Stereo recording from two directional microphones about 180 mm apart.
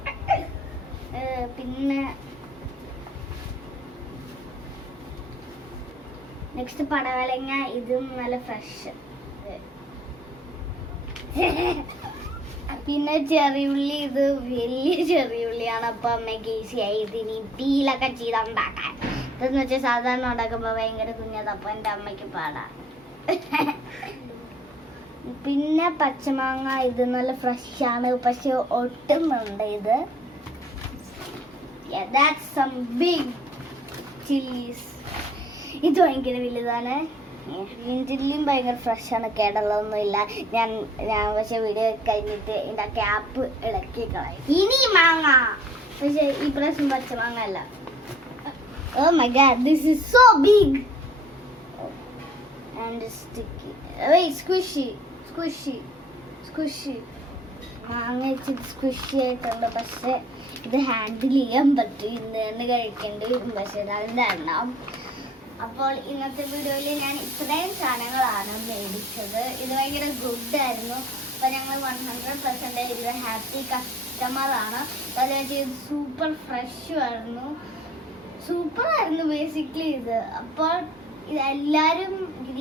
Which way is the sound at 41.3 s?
20° right (ahead or behind).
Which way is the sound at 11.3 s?
20° right (ahead or behind).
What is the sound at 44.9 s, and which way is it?
A child's voice, 15° right (ahead or behind).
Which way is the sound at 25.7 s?
15° right (ahead or behind).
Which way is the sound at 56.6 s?
20° right (ahead or behind).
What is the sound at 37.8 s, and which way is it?
A child's voice, 15° right (ahead or behind).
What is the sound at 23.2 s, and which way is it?
Babbling, centre (ahead or behind).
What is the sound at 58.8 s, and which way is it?
A child's voice, 20° right (ahead or behind).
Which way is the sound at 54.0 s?
20° right (ahead or behind).